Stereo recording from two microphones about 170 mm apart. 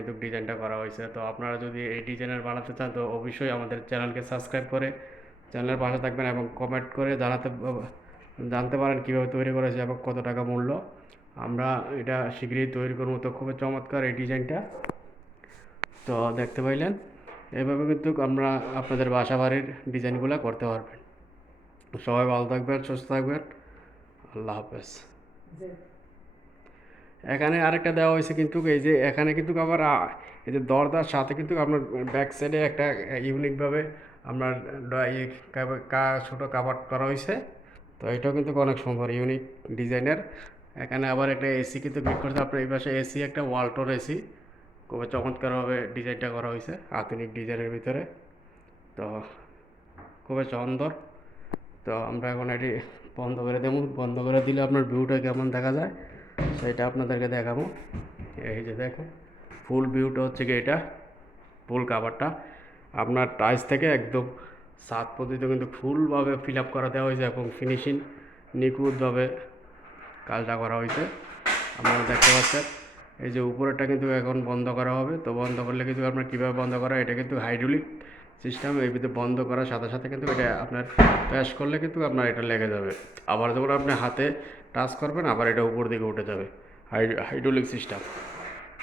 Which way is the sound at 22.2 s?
5° left (ahead or behind).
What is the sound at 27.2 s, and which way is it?
A man's voice, 5° left (ahead or behind).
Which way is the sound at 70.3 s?
5° left (ahead or behind).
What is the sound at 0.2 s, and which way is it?
Speech, 5° left (ahead or behind).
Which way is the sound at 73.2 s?
5° left (ahead or behind).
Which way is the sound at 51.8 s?
15° left (ahead or behind).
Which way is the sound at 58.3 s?
10° left (ahead or behind).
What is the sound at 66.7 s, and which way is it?
Speech, 10° left (ahead or behind).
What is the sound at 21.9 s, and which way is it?
Speech, 10° left (ahead or behind).